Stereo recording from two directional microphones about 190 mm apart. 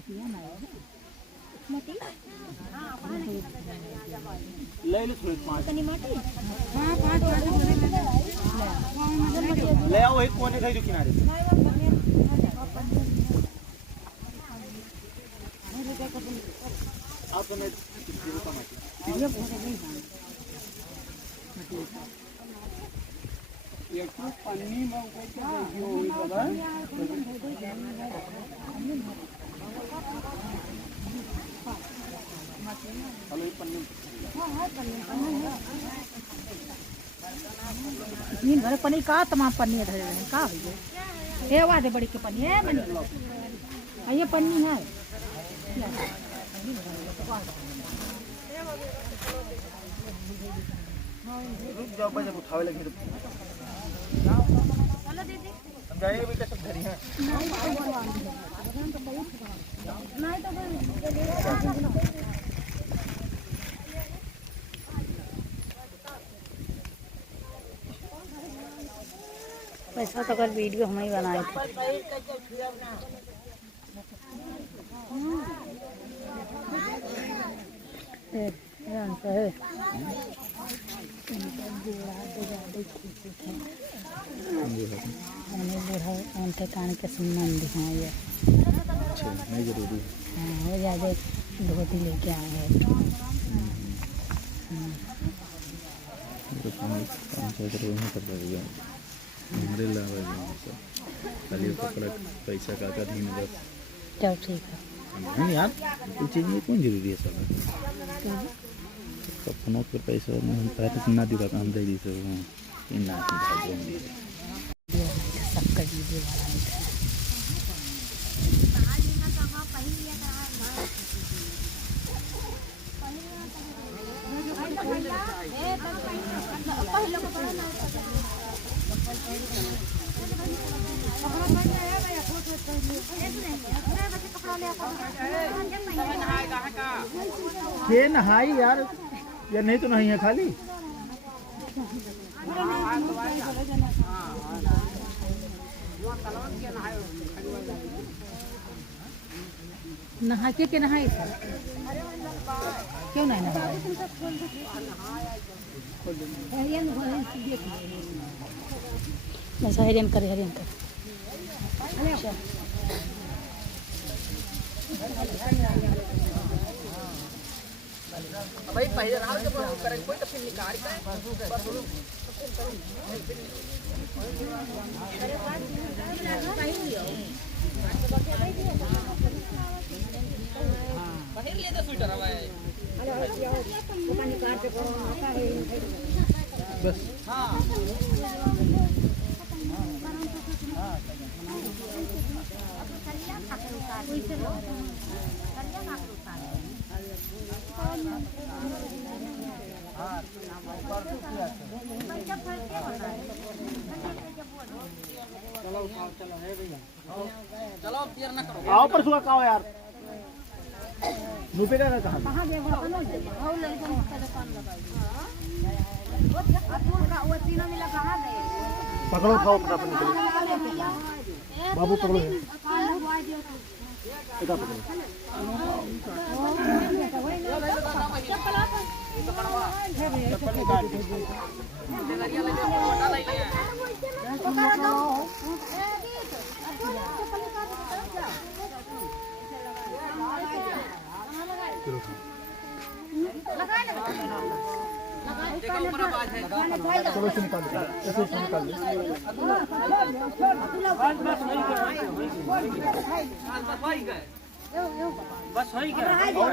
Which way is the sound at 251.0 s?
5° left (ahead or behind).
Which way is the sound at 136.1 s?
Centre (ahead or behind).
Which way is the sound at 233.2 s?
5° right (ahead or behind).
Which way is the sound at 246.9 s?
20° right (ahead or behind).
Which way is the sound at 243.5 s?
15° right (ahead or behind).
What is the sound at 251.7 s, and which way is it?
Speech, 15° right (ahead or behind).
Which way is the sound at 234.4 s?
20° right (ahead or behind).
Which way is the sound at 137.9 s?
50° left (ahead or behind).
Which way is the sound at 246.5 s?
30° right (ahead or behind).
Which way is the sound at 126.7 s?
20° right (ahead or behind).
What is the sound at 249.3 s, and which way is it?
Speech, 35° right (ahead or behind).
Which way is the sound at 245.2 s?
20° right (ahead or behind).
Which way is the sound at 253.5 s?
Centre (ahead or behind).